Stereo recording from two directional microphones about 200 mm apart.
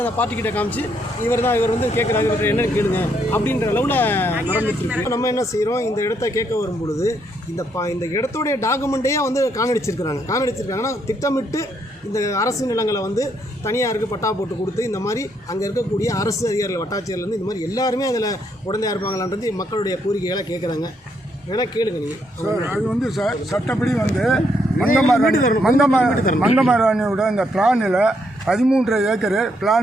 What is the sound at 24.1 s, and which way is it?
A man's voice, centre (ahead or behind).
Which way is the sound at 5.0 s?
15° left (ahead or behind).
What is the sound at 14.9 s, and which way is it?
A man's voice, 15° left (ahead or behind).